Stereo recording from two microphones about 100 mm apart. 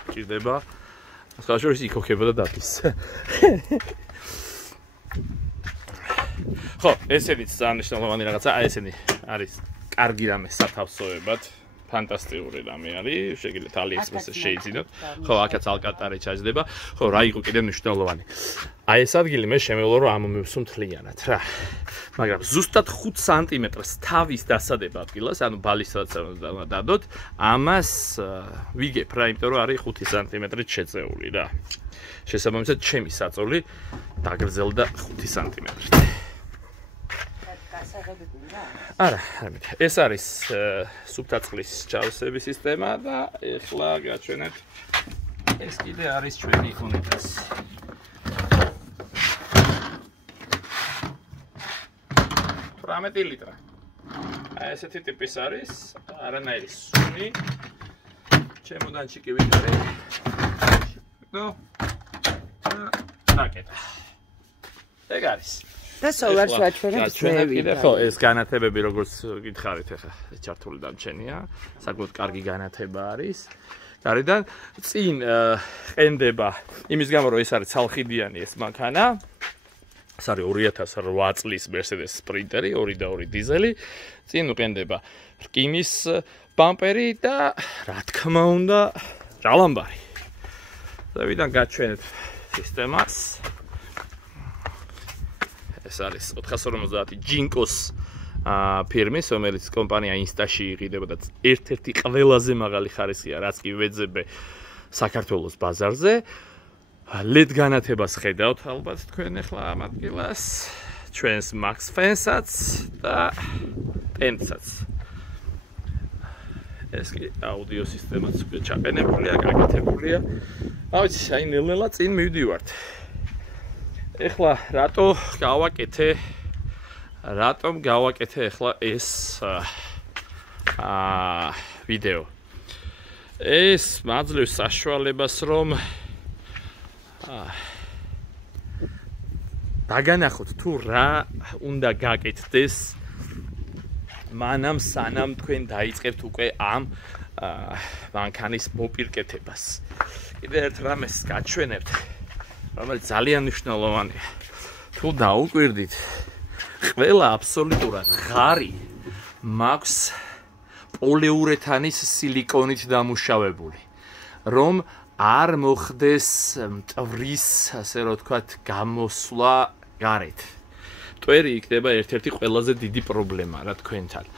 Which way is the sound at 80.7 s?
15° left (ahead or behind).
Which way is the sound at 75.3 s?
Centre (ahead or behind).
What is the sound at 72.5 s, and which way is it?
Speech, 30° right (ahead or behind).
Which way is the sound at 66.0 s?
Centre (ahead or behind).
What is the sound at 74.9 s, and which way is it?
Speech, 20° right (ahead or behind).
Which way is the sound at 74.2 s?
Centre (ahead or behind).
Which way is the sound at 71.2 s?
5° left (ahead or behind).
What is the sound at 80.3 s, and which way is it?
Speech, 5° left (ahead or behind).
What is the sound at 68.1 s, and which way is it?
Speech, 20° left (ahead or behind).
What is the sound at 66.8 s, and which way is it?
Speech, 25° left (ahead or behind).